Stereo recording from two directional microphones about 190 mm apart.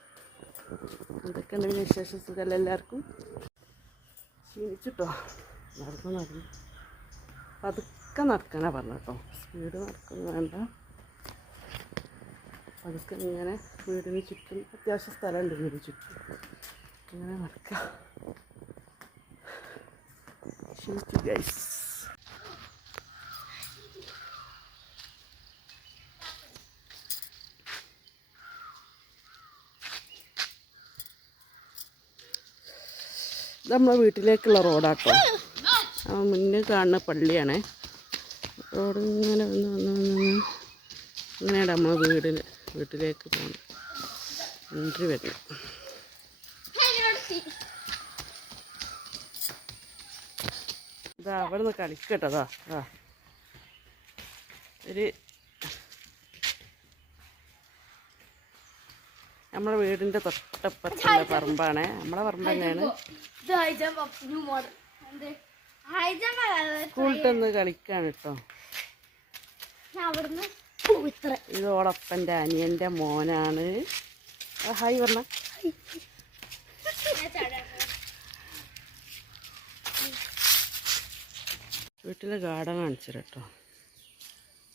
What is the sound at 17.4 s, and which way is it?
Speech, 10° left (ahead or behind).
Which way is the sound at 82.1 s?
5° right (ahead or behind).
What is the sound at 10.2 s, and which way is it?
Speech, 15° left (ahead or behind).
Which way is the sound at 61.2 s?
10° right (ahead or behind).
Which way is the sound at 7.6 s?
10° left (ahead or behind).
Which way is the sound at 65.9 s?
5° left (ahead or behind).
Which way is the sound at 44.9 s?
5° left (ahead or behind).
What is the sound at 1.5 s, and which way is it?
Speech, 10° left (ahead or behind).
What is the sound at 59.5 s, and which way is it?
Speech, 10° right (ahead or behind).